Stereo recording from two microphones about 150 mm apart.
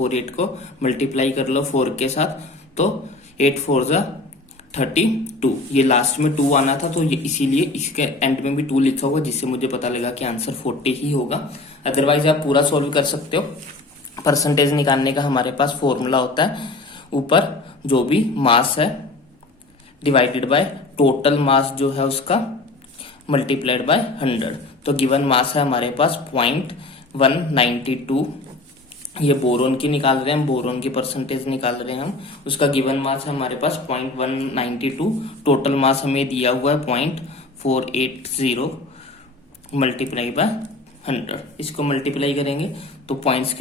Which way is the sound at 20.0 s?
40° left (ahead or behind).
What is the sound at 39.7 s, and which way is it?
A man's voice, 45° left (ahead or behind).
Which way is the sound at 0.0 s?
50° left (ahead or behind).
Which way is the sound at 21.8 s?
40° left (ahead or behind).